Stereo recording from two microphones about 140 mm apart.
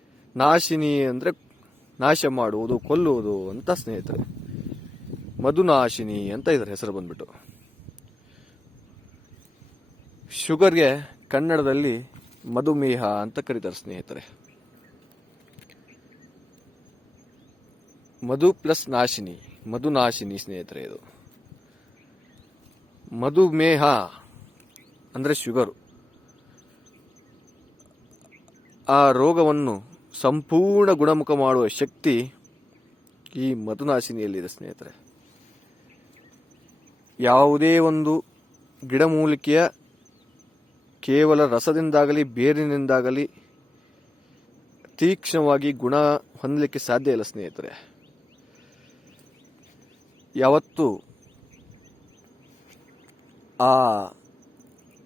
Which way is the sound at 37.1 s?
15° right (ahead or behind).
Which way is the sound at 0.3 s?
5° right (ahead or behind).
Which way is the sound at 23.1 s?
10° right (ahead or behind).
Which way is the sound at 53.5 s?
15° right (ahead or behind).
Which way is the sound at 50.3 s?
5° right (ahead or behind).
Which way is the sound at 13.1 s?
5° right (ahead or behind).